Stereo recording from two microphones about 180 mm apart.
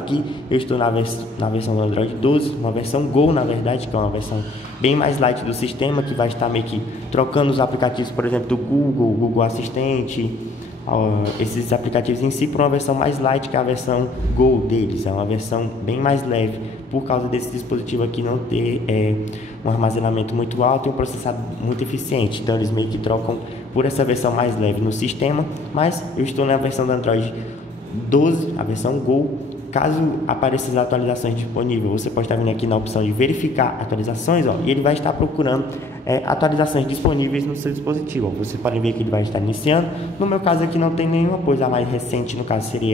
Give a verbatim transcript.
Aqui eu estou na, vers na versão do Android doze, uma versão Go na verdade, que é uma versão bem mais light do sistema, que vai estar meio que trocando os aplicativos, por exemplo, do Google, Google Assistente, uh, esses aplicativos em si, para uma versão mais light, que é a versão Go deles. É uma versão bem mais leve, por causa desse dispositivo aqui não ter é, um armazenamento muito alto e um processador muito eficiente. Então eles meio que trocam por essa versão mais leve no sistema, mas eu estou na versão do Android doze, a versão Go. Caso apareçam as atualizações disponíveis, você pode estar vindo aqui na opção de verificar atualizações, ó, e ele vai estar procurando é, atualizações disponíveis no seu dispositivo. Ó. Você pode ver que ele vai estar iniciando. No meu caso aqui não tem nenhuma coisa mais recente, no caso seria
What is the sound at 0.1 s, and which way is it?
A man's voice, 30° left (ahead or behind).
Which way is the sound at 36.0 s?
20° left (ahead or behind).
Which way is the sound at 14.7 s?
30° left (ahead or behind).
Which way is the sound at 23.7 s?
35° left (ahead or behind).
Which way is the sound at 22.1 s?
20° left (ahead or behind).